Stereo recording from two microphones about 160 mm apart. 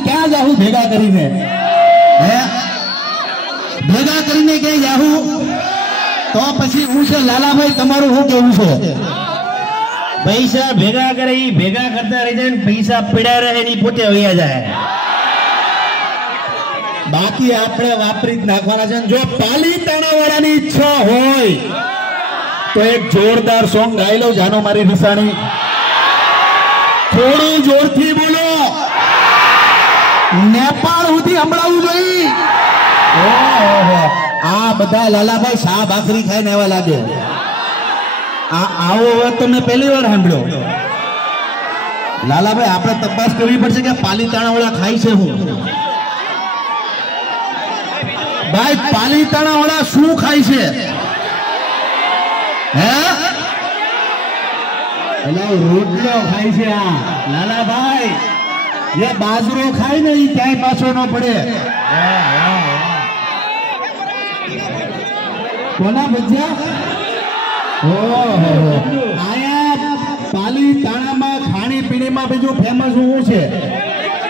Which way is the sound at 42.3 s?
20° left (ahead or behind).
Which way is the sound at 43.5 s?
Centre (ahead or behind).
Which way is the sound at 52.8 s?
Centre (ahead or behind).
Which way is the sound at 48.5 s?
5° right (ahead or behind).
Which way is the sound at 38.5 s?
5° left (ahead or behind).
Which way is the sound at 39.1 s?
Centre (ahead or behind).